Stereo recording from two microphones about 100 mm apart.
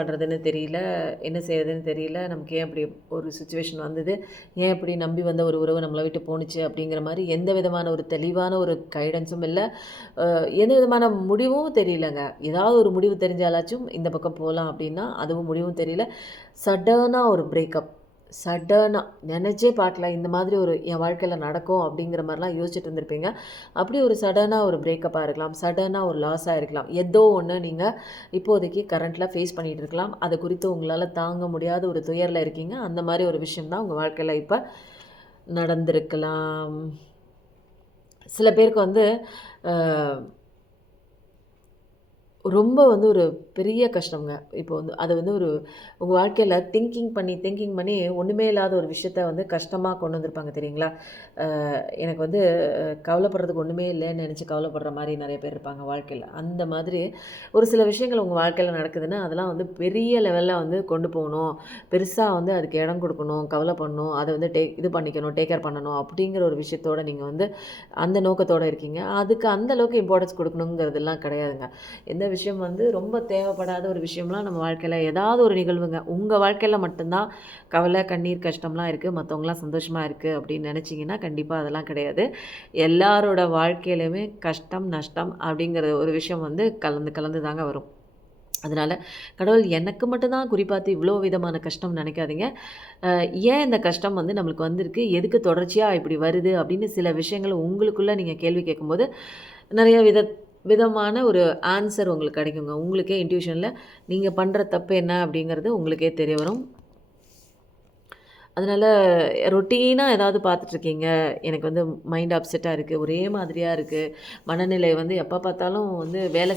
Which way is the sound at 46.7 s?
25° left (ahead or behind).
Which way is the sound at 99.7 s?
5° left (ahead or behind).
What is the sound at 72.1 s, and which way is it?
Speech, 25° left (ahead or behind).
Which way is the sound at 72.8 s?
5° left (ahead or behind).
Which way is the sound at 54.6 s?
60° left (ahead or behind).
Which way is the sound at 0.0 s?
5° left (ahead or behind).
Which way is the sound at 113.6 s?
Centre (ahead or behind).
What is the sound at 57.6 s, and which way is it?
Speech, 25° left (ahead or behind).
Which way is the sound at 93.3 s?
15° right (ahead or behind).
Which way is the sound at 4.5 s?
35° left (ahead or behind).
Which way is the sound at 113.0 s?
15° left (ahead or behind).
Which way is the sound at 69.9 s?
35° left (ahead or behind).